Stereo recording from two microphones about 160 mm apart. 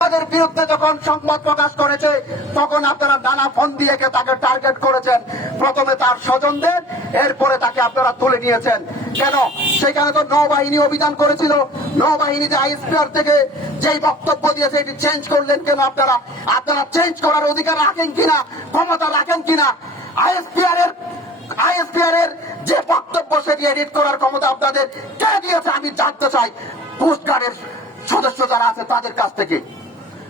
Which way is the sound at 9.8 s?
25° left (ahead or behind).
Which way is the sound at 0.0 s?
20° left (ahead or behind).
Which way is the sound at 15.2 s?
20° left (ahead or behind).